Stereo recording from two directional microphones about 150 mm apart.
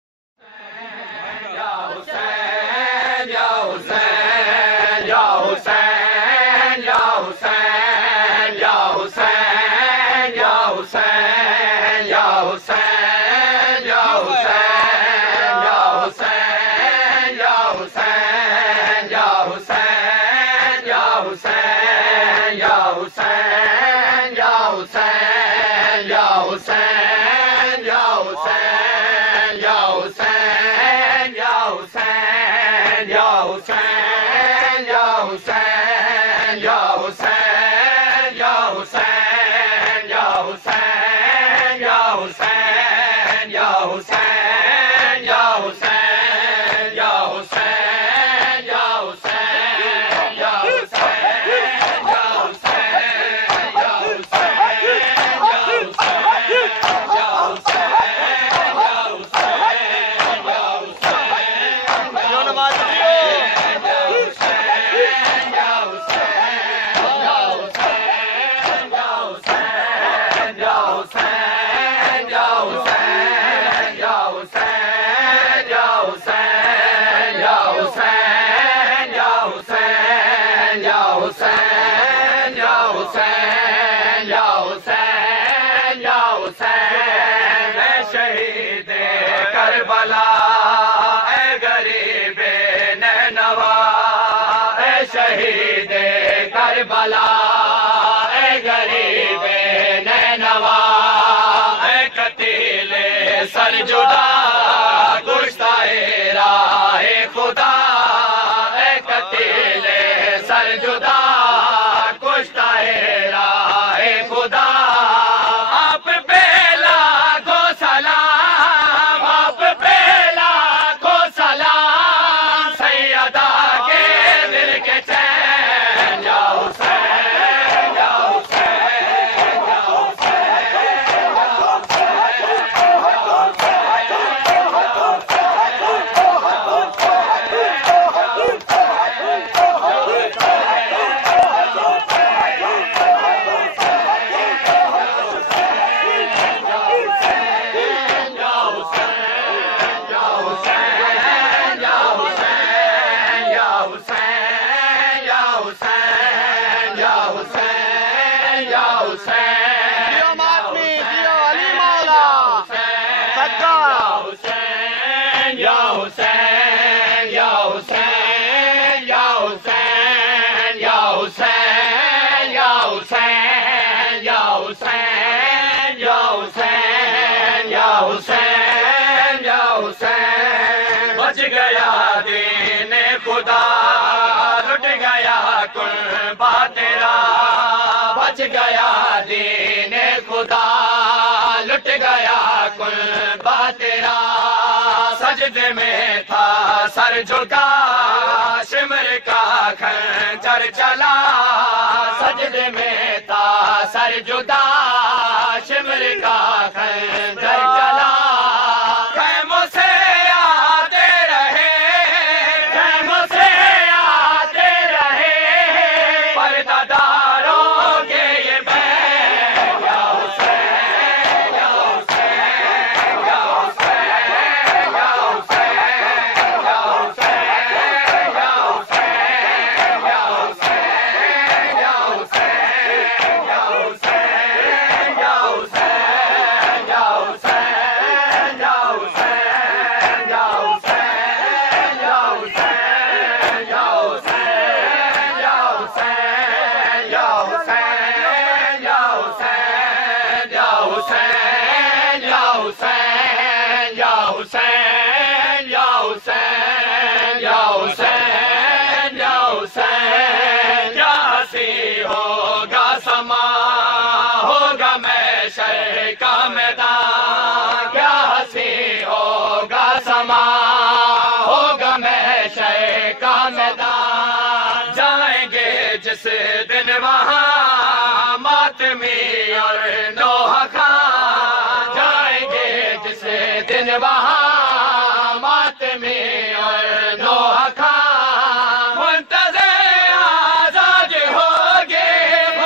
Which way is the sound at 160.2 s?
40° right (ahead or behind).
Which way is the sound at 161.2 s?
30° right (ahead or behind).